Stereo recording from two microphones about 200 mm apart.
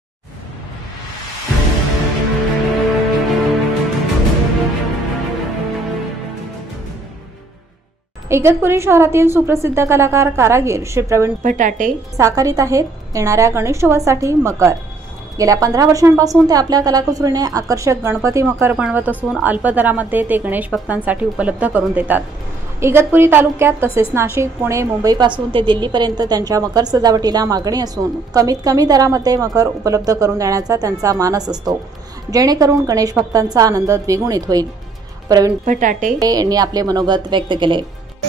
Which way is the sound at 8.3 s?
10° right (ahead or behind).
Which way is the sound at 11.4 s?
40° right (ahead or behind).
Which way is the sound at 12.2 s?
15° right (ahead or behind).